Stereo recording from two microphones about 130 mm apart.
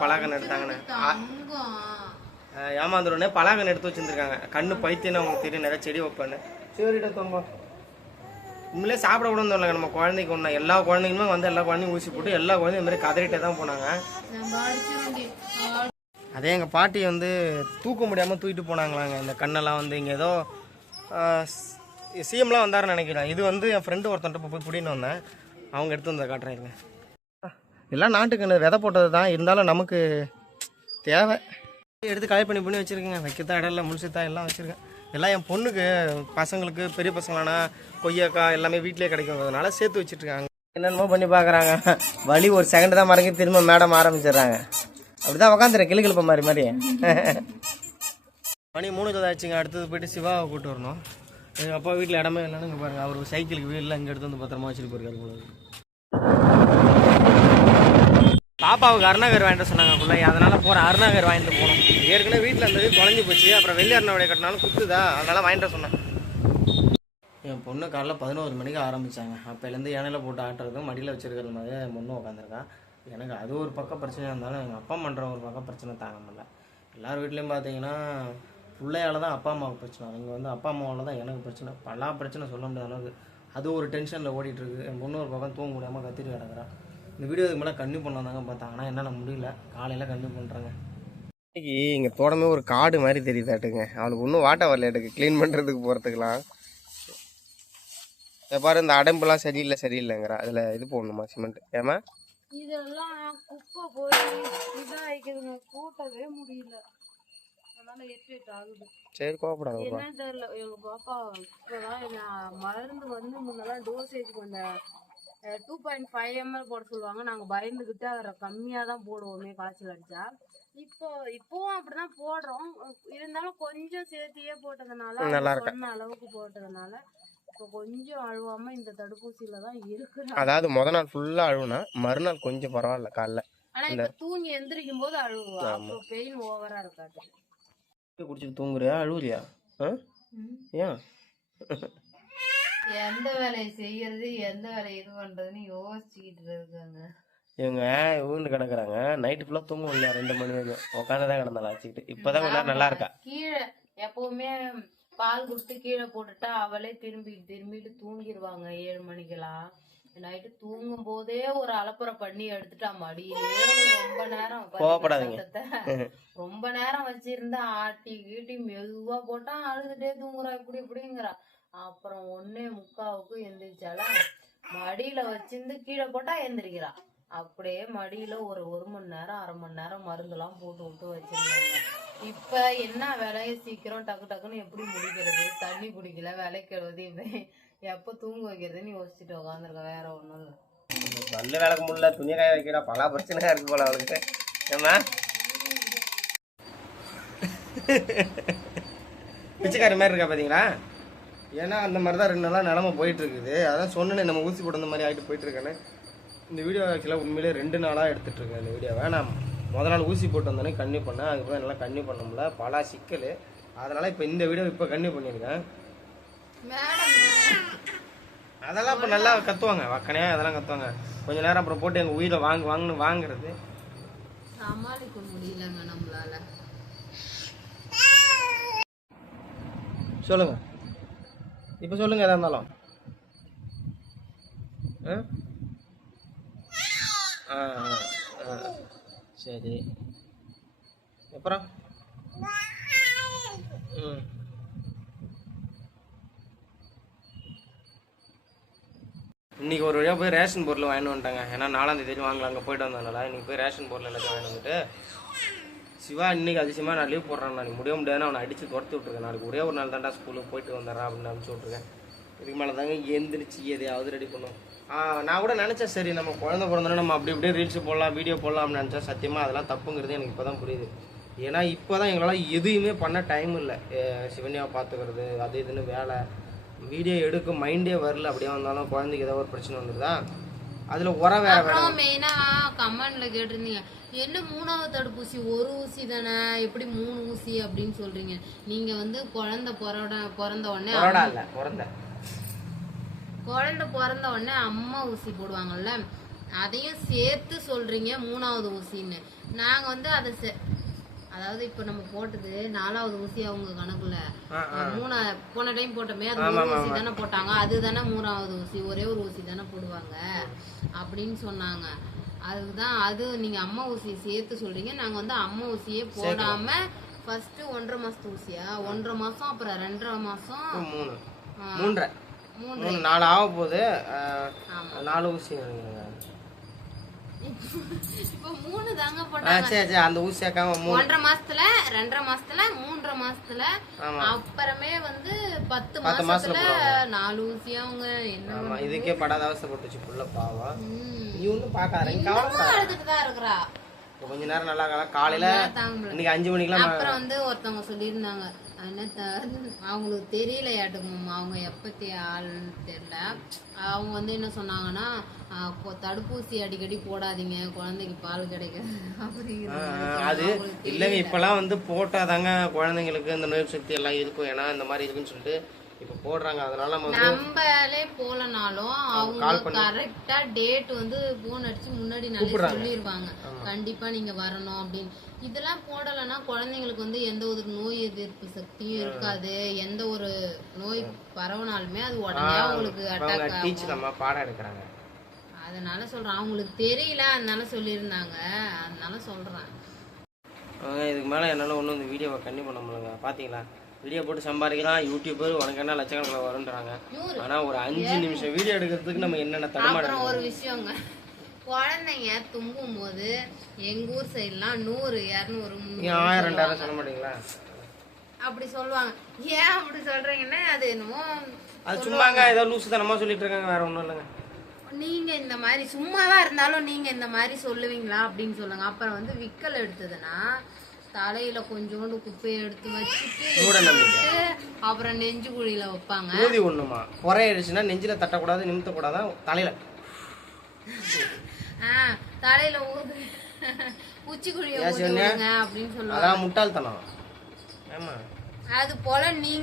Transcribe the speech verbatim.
பலாக்கன் எடுத்தாங்கன்னு ஏமாந்துருன்னே பலாக்கன் எடுத்து வச்சுருந்துருக்காங்க. கண்ணு பைத்தியன்னு அவங்களுக்கு தெரியும், நிறைய செடி வைப்பேன்னு. சரிட்ட தம்பா உண்மையிலே சாப்பிட கூட தோணல. நம்ம குழந்தைக்கு ஒன்றா எல்லா குழந்தைங்களுமே வந்து எல்லா குழந்தையும் ஊசி போட்டு எல்லா குழந்தையும் இந்த மாதிரி கதறிட்டே தான் போனாங்க. அதே எங்கள் பாட்டி வந்து தூக்க முடியாமல் தூக்கிட்டு போனாங்களாங்க. இந்த கண்ணெல்லாம் வந்து இங்கே ஏதோ சிஎம்லாம் வந்தாருன்னு நினைக்கிறேன். இது வந்து என் ஃப்ரெண்டு ஒருத்தன்ட்ட போய் பிடின்னு வந்தேன், அவங்க எடுத்து வந்த காட்டுறாங்க. எல்லாம் நாட்டுக்கண்ணு விதை போட்டது தான், இருந்தாலும் நமக்கு தேவை. எடுத்து காய் பண்ணி பண்ணி வச்சுருக்கேங்க. வைக்கத்தான் இடம் இல்லை, முழுசுத்தான் எல்லாம் வச்சுருக்கேன். எல்லாம் என் பொண்ணுக்கு பசங்களுக்கு பெரிய பசங்களானா கொய்யாக்காய் எல்லாமே வீட்டிலே கிடைக்குங்கிறதுனால சேர்த்து வச்சுட்ருக்காங்க. என்னென்னமோ பண்ணி பார்க்குறாங்க. வலி ஒரு செகண்ட் தான் மறங்கி திரும்ப மேடம் ஆரம்பிச்சிடுறாங்க. அப்படிதான் உக்காந்துறேன் கிளி கிழப்ப மாதிரி மாதிரி. மணி மூணு ஆச்சுங்க. அடுத்தது போய்ட்டு சிவாவை கூப்பிட்டு வரணும். எங்கள் அப்பா வீட்டில் இடமே இல்லைன்னு இங்கே பாருங்கள். அவர் சைக்கிளுக்கு வீட்டில் இங்கே எடுத்து வந்து பத்திரமா வச்சுட்டு போயிருக்காரு போல. பாப்பாவுக்கு அருணாகர் வாங்கிட்டு சொன்னாங்க பிள்ளை, அதனால் போகிறேன் அருணாகர் வாங்கிட்டு போகணும். ஏற்கனவே வீட்டில் இருந்தது தொலைஞ்சி போச்சு, அப்புறம் வெள்ளி அருணாவுடைய கட்டினாலும் குத்துதா, அதனால் வாங்கிட்டு சொன்னேன். என் பொண்ணு காலைல பதினோரு மணிக்கு ஆரம்பித்தாங்க. அப்போலேருந்து இணையில் போட்டு ஆட்டுறதும் மடியில் வச்சுருக்கிறது மாதிரி என் பொண்ணு உட்காந்துருக்கான். எனக்கு அது ஒரு பக்கம் பிரச்சனையாக இருந்தாலும் எங்கள் அப்பா பண்ணுற ஒரு பக்கம் பிரச்சனை தாங்க முடியல. எல்லார் வீட்லேயும் பார்த்தீங்கன்னா பிள்ளையால் தான் அப்பா அம்மாவுக்கு பிரச்சனை, இங்கே வந்து அப்பா அம்மாவால் தான் எனக்கு பிரச்சனை. பல பிரச்சனை சொல்ல முடியாத அளவுக்கு அது ஒரு டென்ஷனில் ஓடிட்டுருக்கு. என் பொண்ணு ஒரு பக்கம் தூங்க முடியாமல் கத்திட்டு கிடக்குறான். இந்த வீடியோக்கு மேலே கண்ணி பண்ணாதாங்க பார்த்தாங்கன்னா என்னால் முடியல, காலையில் கண்ணி பண்ணுறாங்க. இன்னைக்கு இங்கே தோட்டமே ஒரு காடு மாதிரி தெரியுதாட்டுங்க. அவளுக்கு ஒன்றும் வாட்டை வரலையாட்டுக்கு க்ளீன் பண்ணுறதுக்கு போகிறதுக்கெலாம். பாரு இந்த அடம்புலாம் சரியில்லை சரியில்லைங்கிறா. அதில் இது போடணுமா சிமெண்ட்? ஏமா இதெல்லாம் குப்பை போய் இதாகிக்குதுங்க, கூட்டவே முடியல, அதனால எட்டு ஆகுது. சரி கோவப்படாது. என்னன்னு தெரியல எங்க பாப்பா இப்போதான் மருந்து வந்து முன்னெல்லாம் டோசேஜ் கொஞ்சம் டூ பாயிண்ட் ஃபைவ் எம்எல் போட சொல்லுவாங்க. நாங்கள் பயந்துக்கிட்டு அதை கம்மியாக தான் போடுவோமே காய்ச்சல் அடித்தா. இப்போ இப்போவும் அப்படி தான் போடுறோம், இருந்தாலும் கொஞ்சம் சேர்த்தியே போட்டதுனால சொன்ன அளவுக்கு போட்டதுனால இப்போ கொஞ்சம் அழுவாமல் இந்த தடுப்பூசியில் தான் இருக்குது. அதாவது முத நாள் ஃபுல்லாக அழுவுனா மறுநாள் கொஞ்சம் பரவாயில்ல காலைல, ஆனால் இப்போ தூங்கி எந்திரிக்கும் போது அழுவா, அப்போ பெயின் ஓவராக இருக்காது. குடிச்சிட்டு தூங்குறியா அழுவுறியா? ஏன் எந்த வேலையை செய்யறது எந்த வேலையை இது பண்றதுன்னு யோசிச்சுக்கிட்டு இருக்காங்க இவங்க. ஊந்து கிடக்குறாங்க. நைட்டு ஃபுல்லா தூங்கும் இல்லையா, ரெண்டு மணி வரைக்கும் உட்காந்துதான் கிடந்தாலும் வச்சுக்கிட்டு. இப்பதான் கொஞ்ச நேரம் நல்லா இருக்கா. கீழே எப்பவுமே பால் குடுத்து கீழே போட்டுட்டா அவளே திரும்பி திரும்பிட்டு தூங்கிடுவாங்க ஏழு மணிக்கெல்லாம். நைட்டு தூங்கும் போதே ஒரு அலப்புறை பண்ணி எடுத்துட்டா மடியிலே ரொம்ப நேரம் ரொம்ப நேரம் வச்சிருந்தா ஆட்டி கீட்டி மெதுவா போட்டா அழுதுட்டே தூங்குறா இப்படி இப்படிங்கிறா. அப்புறம் ஒன்னே முக்காவுக்கு எந்திரிச்சாலும் மடியில வச்சிருந்து கீழே போட்டா எந்திரிக்கிறா. அப்படியே மடியில ஒரு ஒரு மணி நேரம் அரை மணி நேரம் மருந்தெல்லாம் போட்டு விட்டு வச்சிருந்தாங்க. இப்ப என்ன வேலையை சீக்கிரம் டக்கு டக்குன்னு எப்படி முடிக்கிறது, தண்ணி குடிக்கல வேலைக்கு எழுதி எப்ப தூங்க வைக்கிறதுன்னு யோசிச்சுட்டு உட்காந்துருக்க. வேற ஒண்ணும் இல்லை. நல்ல வேலைக்கு முடியல, துணி காய வைக்கிறா, பல பிரச்சனையா இருக்கு போல அவளுக்கு. ஏமா பிச்சைக்காரி மாதிரி இருக்கா பாத்தீங்களா? ஏன்னா அந்த மாதிரி தான் ரெண்டு நாளாக நிலமை போயிட்டு இருக்குது. அதான் சொன்னேன்னு நம்ம ஊசி போட்ட மாதிரி ஆகிட்டு போயிட்டு இருக்கேன்னு. இந்த வீடியோ ஆக்சுவலாக உண்மையிலே ரெண்டு நாளாக எடுத்துகிட்டு இருக்கேன் இந்த வீடியோவை. நான் முதல் நாள் ஊசி போட்டு வந்தோடனே கண்ணி பண்ணேன், அதுக்கப்புறம் நல்லா கண்ணி பண்ண முடியல, பல சிக்கல். அதனால இப்போ இந்த வீடியோ இப்போ கண்ணி பண்ணியிருக்கேன். அதெல்லாம் இப்போ நல்லா கத்துவாங்க, வக்கனையா அதெல்லாம் கத்துவாங்க. கொஞ்ச நேரம் அப்புறம் போட்டு எங்கள் உயிரை வாங்க வாங்கன்னு வாங்குறது சமாளிக்க முடியலங்க நம்மளால. சொல்லுங்க இப்போ சொல்லுங்க எதா இருந்தாலும். ஆ ஆ சரி. அப்புறம் ம் இன்றைக்கி ஒரு வழியாக போய் ரேஷன் பொருள் வாங்கிட்டு வந்துட்டாங்க. ஏன்னா நாலாம் தேதி வாங்கலாம், அங்கே போய்ட்டு வந்ததுனால இன்றைக்கி போய் ரேஷன் பொருள் எல்லாத்தையும் வாங்கிட்டு வந்துட்டு சிவா இன்றைக்கி அதிசயமாக நான் லீவ் போடுறேன். நான் முடிய முடியாதுன்னு அவனை அடித்து துரத்து விட்ருக்கேன். நாளைக்கு ஒரே ஒரு நாள் தாண்டா ஸ்கூலுக்கு போயிட்டு வந்துடுறேன் அப்படின்னு அனுப்பிச்சி விட்ருக்கேன். இதுக்கு மேலே தாங்க எந்திரிச்சு எதையாவது ரெடி பண்ணுவோம். நான் கூட நினச்சேன் சரி நம்ம குழந்தை பிறந்தோன்னா நம்ம அப்படி இப்படியே ரீல்ஸ் போடலாம் வீடியோ போடலாம் அப்படின்னு நினச்சேன். சத்தியமாக அதெல்லாம் தப்புங்கிறது எனக்கு இப்போ தான் புரியுது. ஏன்னா இப்போ தான் எங்களால் எதுவுமே பண்ண டைம் இல்லை. சிவன்யாவை பார்த்துக்கிறது அது இதுன்னு வேலை, வீடியோ எடுக்க மைண்டே வரல. அப்படியே வந்தாலும் குழந்தைக்கு ஏதோ ஒரு பிரச்சனை வந்துடுதா, அதுல உர வேற வேற. மெயினா கமெண்ட்ல கேட்டிருந்தீங்க என்ன மூணாவது தடுப்பூசி ஒரு ஊசி தானே எப்படி மூணு ஊசி அப்படின்னு சொல்றீங்க. நீங்க வந்து குழந்தை பிறட பிறந்த உடனே பிறந்த குழந்தை பிறந்த உடனே அம்மா ஊசி போடுவாங்கல்ல, அதையும் சேர்த்து சொல்றீங்க மூணாவது ஊசின்னு. நாங்க வந்து அதை அதாவது இப்ப நம்ம போட்டது நாலாவது ஊசி அவங்க கணக்குல மூணா போன டைம் போட்டோமே அது ஒரு ஊசி தானே போட்டாங்க, அதுதானே மூணாவது ஊசி, ஒரே ஒரு ஊசி தானே போடுவாங்க அப்படின்னு சொன்னாங்க. அதுதான் அது நீங்க அம்மா ஊசி சேர்த்து சொல்றீங்க. நாங்க வந்து அம்மா ஊசியே போடாம ஃபர்ஸ்ட் ஒன்றரை மாசத்து ஊசியா ஒன்றரை மாசம் அப்புறம் ரெண்டரை மாசம் மூணு மூன்றரை மூணு நாலு ஆக போகுது. நாலு ஊசி இப்ப மூணு தாங்க போட்டாங்க. அந்த ஊசி ஒன்றரை மாசத்துல ரெண்டரை மாசத்துல மூன்றரை மாசத்துல அப்புறமே வந்து பத்து மாசத்துல நாலு ஊசி. அவங்க என்ன இதுக்கே படாத அவசரப்பட்டுச்சு புள்ள பாவம். நீ ஒன்னும் பாக்காதுதான் இருக்கிறா. கொஞ்ச நேரம் நல்லா காலையில இன்னைக்கு அஞ்சு மணிக்கெல்லாம் அப்புறம் வந்து ஒருத்தவங்க சொல்லியிருந்தாங்க அவங்களுக்கு தெரியல யாட்டுக்கும் அவங்க எப்பத்தி ஆளுன்னு தெரியல. அவங்க வந்து என்ன சொன்னாங்கன்னா தடுப்பூசி அடிக்கடி போடாதீங்க குழந்தைக்கு பால் கிடைக்காது அப்படிங்கிறது. அது இல்லைங்க இப்பெல்லாம் வந்து போட்டாதாங்க குழந்தைங்களுக்கு இந்த நோய் சக்தி எல்லாம் இருக்கும். ஏன்னா இந்த மாதிரி இருக்குன்னு சொல்லிட்டு இப்ப போடுறாங்க. அதனால நம்மளே போலனாலும் அவங்க கரெக்டா டேட் வந்து போன் அடிச்சு முன்னாடி நல்லா சொல்லிருவாங்க கண்டிப்பா நீங்க வரணும் அப்படின்னு. இதெல்லாம் போடலைன்னா குழந்தைங்களுக்கு வந்து எந்த ஒரு நோய் எதிர்ப்பு சக்தியும் இருக்காது. எந்த ஒரு நோய் பரவனாலுமே அது உடனே அவங்களுக்கு அட்டாக் ஆகும். பாடம் எடுக்கிறாங்க அதனால சொல்றேன். அவங்களுக்கு தெரியல அதனால சொல்லியிருந்தாங்க அதனால சொல்றேன். இதுக்கு மேல என்னால ஒன்றும் இந்த வீடியோவை கண்டிப்பா பண்ண முடியல. பாத்தீங்களா வீடியோ போட்டு சம்பாதிக்கலாம் யூடியூபர் உனக்கு என்ன லட்சக்கணக்கில் வரும்ன்றாங்க. ஆனா ஒரு அஞ்சு நிமிஷம் வீடியோ எடுக்கிறதுக்கு நம்ம என்னென்ன தடுமாறும். ஒரு விஷயங்க குழந்தைங்க தும்பும் போது எங்க ஊர் சைட்லாம் நூறு இருநூறு ஆயிரம் ரெண்டாயிரம் சொல்ல மாட்டீங்களா அப்படி சொல்லுவாங்க. ஏன் அப்படி சொல்றீங்கன்னா அது என்னமோ அது சும்மாங்க ஏதோ லூசு தனமா சொல்லிட்டு இருக்காங்க, வேற ஒண்ணும் இல்லைங்க. நீங்க இந்த மாதிரி சும்மாவா இருந்தாலும் நீங்க இந்த மாதிரி சொல்லுவீங்களா அப்படின்னு சொல்லுங்க. அப்புறம் வந்து விக்கல் எடுத்ததுன்னா தலையில கொஞ்சோண்டு குப்பையை எடுத்து வச்சுட்டு அப்புறம் நெஞ்சு குழியில வைப்பாங்க. ஊதி ஒண்ணுமா குறையிடுச்சுன்னா நெஞ்சில தட்டக்கூடாது நிமித்த கூடாதான் தலையில ஆஹ் தலையில ஊது உச்சி குழிய ஊதுங்க அப்படின்னு சொல்லுவாங்க. அதான் முட்டாள்தனம். ஆமா அது போல நீங்க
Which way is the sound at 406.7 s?
15° right (ahead or behind).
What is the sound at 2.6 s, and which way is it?
A man's voice, centre (ahead or behind).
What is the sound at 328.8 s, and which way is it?
A woman's voice, 35° right (ahead or behind).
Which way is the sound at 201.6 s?
10° right (ahead or behind).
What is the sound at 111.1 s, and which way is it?
Speech, 25° right (ahead or behind).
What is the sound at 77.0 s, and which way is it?
A man's voice, centre (ahead or behind).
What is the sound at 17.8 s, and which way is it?
Speech, 10° right (ahead or behind).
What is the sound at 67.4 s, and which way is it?
A man's voice, centre (ahead or behind).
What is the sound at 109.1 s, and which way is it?
Speech, 10° right (ahead or behind).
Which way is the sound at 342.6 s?
40° right (ahead or behind).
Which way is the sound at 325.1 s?
Centre (ahead or behind).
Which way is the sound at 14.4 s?
25° right (ahead or behind).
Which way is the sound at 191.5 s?
Centre (ahead or behind).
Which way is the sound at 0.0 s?
Centre (ahead or behind).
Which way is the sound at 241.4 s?
5° right (ahead or behind).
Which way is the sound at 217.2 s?
90° right.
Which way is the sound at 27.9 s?
5° left (ahead or behind).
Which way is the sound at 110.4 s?
45° right (ahead or behind).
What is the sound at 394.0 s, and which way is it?
A man's voice, 10° left (ahead or behind).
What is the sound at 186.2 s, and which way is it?
Speech, 15° right (ahead or behind).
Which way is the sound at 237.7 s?
5° left (ahead or behind).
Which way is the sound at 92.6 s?
10° left (ahead or behind).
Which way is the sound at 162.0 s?
15° right (ahead or behind).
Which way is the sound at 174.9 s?
15° right (ahead or behind).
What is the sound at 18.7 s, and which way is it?
A man's voice, centre (ahead or behind).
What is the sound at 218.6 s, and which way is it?
A man's voice, centre (ahead or behind).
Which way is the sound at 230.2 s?
20° right (ahead or behind).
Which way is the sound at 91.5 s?
5° left (ahead or behind).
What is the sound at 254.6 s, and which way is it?
Speech, centre (ahead or behind).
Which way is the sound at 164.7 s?
Centre (ahead or behind).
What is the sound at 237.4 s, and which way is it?
Speech, 5° right (ahead or behind).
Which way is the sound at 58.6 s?
Centre (ahead or behind).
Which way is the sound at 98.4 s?
Centre (ahead or behind).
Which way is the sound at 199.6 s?
5° left (ahead or behind).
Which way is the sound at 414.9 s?
30° right (ahead or behind).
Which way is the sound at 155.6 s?
20° right (ahead or behind).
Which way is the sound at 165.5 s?
15° right (ahead or behind).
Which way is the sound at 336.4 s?
30° right (ahead or behind).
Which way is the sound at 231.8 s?
10° right (ahead or behind).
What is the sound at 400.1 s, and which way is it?
A woman's voice, 20° right (ahead or behind).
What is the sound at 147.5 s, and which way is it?
A man's voice, 15° left (ahead or behind).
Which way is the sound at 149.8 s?
40° left (ahead or behind).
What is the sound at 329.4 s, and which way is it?
A woman's voice, centre (ahead or behind).